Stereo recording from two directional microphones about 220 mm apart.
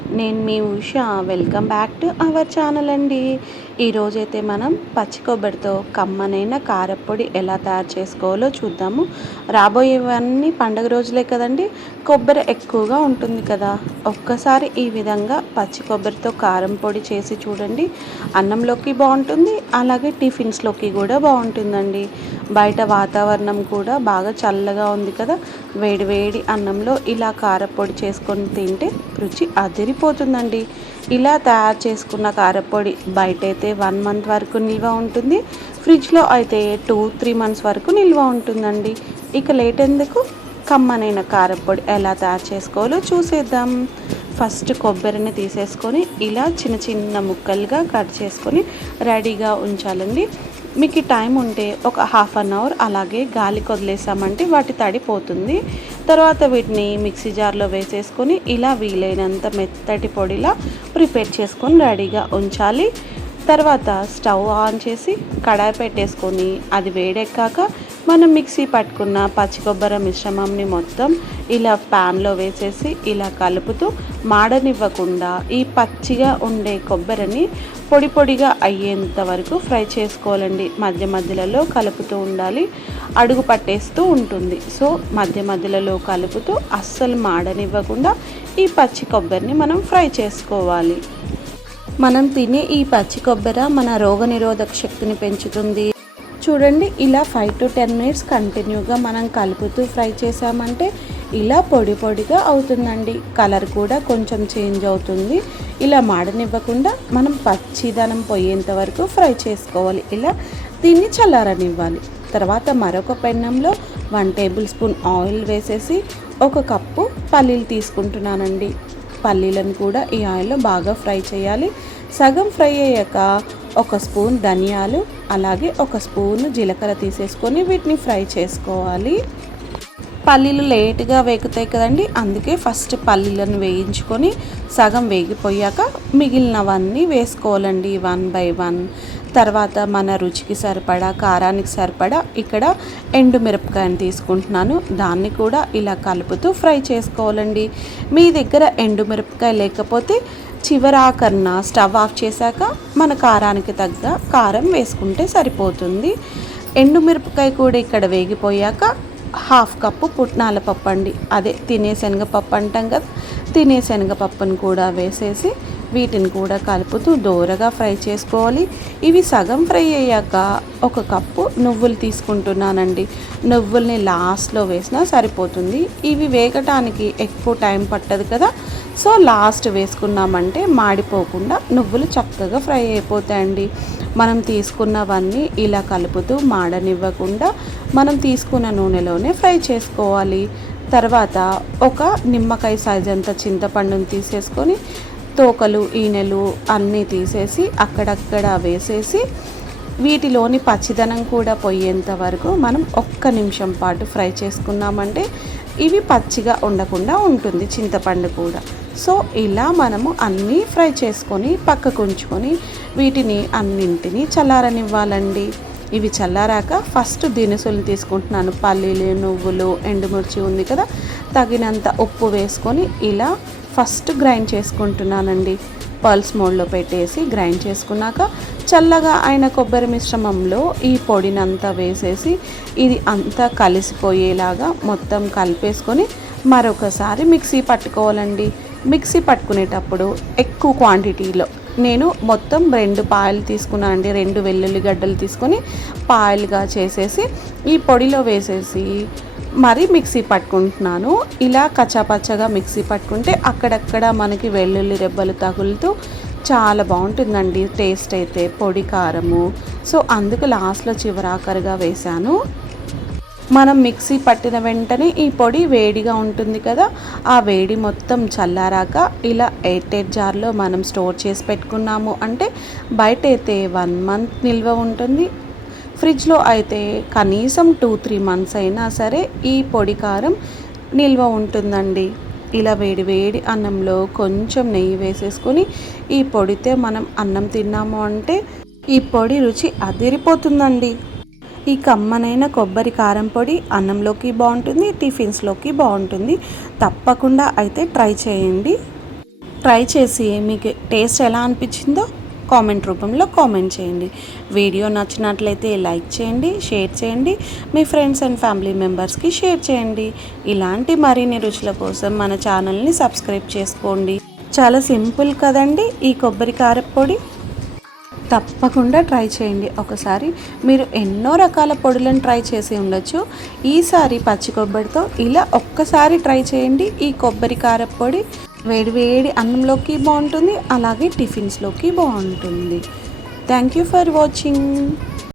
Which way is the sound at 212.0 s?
5° left (ahead or behind).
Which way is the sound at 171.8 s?
5° left (ahead or behind).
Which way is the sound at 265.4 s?
15° left (ahead or behind).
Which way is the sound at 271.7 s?
15° left (ahead or behind).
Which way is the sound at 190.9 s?
10° left (ahead or behind).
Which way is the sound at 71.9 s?
5° left (ahead or behind).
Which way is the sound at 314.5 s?
10° right (ahead or behind).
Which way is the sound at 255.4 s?
20° left (ahead or behind).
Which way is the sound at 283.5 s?
15° left (ahead or behind).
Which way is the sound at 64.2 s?
10° left (ahead or behind).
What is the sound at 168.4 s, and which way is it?
A woman's voice, 10° right (ahead or behind).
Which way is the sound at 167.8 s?
10° left (ahead or behind).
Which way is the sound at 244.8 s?
20° left (ahead or behind).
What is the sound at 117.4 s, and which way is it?
A woman's voice, 5° left (ahead or behind).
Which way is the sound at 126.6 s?
5° left (ahead or behind).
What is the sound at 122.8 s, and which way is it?
A woman's voice, 15° left (ahead or behind).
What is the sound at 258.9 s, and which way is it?
A woman's voice, 20° left (ahead or behind).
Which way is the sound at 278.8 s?
20° left (ahead or behind).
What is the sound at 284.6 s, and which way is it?
A woman's voice, 10° left (ahead or behind).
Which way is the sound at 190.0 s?
20° left (ahead or behind).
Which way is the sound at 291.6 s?
10° right (ahead or behind).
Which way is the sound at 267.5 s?
45° left (ahead or behind).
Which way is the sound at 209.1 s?
15° left (ahead or behind).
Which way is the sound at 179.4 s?
20° left (ahead or behind).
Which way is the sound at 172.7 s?
5° left (ahead or behind).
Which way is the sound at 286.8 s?
15° left (ahead or behind).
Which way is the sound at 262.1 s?
5° left (ahead or behind).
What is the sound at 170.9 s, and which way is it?
Speech, 20° left (ahead or behind).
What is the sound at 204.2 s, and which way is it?
A woman's voice, 20° left (ahead or behind).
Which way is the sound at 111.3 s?
20° left (ahead or behind).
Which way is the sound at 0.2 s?
Centre (ahead or behind).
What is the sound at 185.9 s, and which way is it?
A woman's voice, centre (ahead or behind).